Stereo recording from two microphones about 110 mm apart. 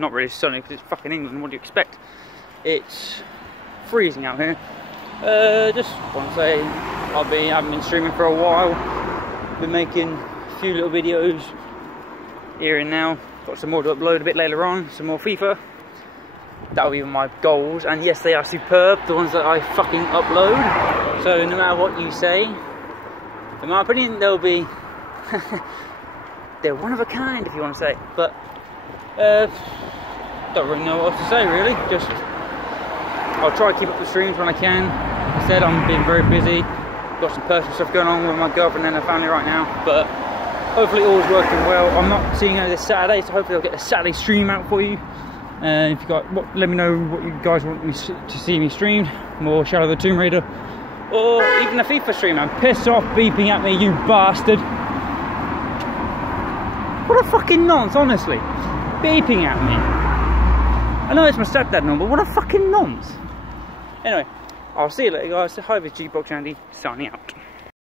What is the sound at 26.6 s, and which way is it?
Speech, 30° right (ahead or behind).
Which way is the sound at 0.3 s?
30° right (ahead or behind).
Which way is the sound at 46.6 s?
30° right (ahead or behind).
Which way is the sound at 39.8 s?
55° right (ahead or behind).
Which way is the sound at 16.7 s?
40° right (ahead or behind).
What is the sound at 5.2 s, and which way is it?
Speech, 55° right (ahead or behind).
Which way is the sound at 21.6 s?
35° right (ahead or behind).